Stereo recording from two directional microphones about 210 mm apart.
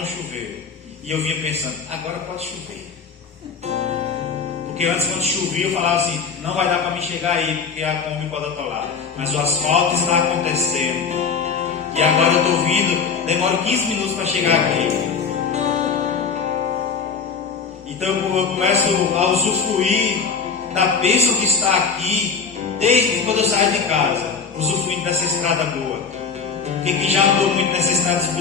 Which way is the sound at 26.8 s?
30° right (ahead or behind).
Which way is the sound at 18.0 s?
30° right (ahead or behind).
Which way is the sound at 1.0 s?
30° right (ahead or behind).